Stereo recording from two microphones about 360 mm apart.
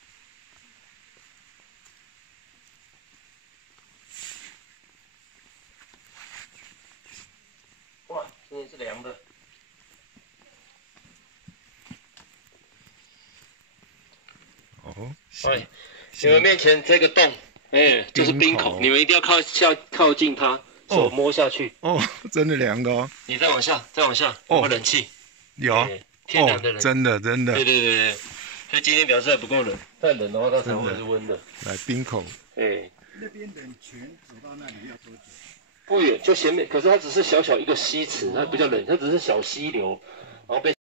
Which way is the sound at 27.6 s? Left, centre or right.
Left.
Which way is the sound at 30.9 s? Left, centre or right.
Right.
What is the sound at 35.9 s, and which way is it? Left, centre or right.
Speech, right.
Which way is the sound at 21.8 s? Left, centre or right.
Centre.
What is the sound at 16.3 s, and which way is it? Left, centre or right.
A man's voice, left.